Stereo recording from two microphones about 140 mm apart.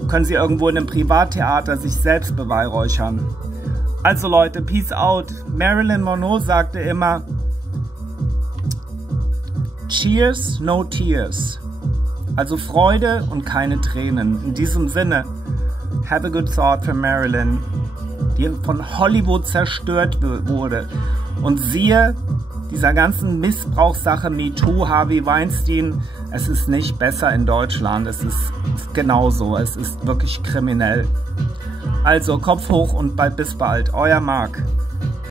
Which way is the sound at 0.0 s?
25° right (ahead or behind).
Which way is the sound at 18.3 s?
25° right (ahead or behind).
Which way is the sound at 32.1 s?
40° right (ahead or behind).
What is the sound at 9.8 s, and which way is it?
Speech, 35° right (ahead or behind).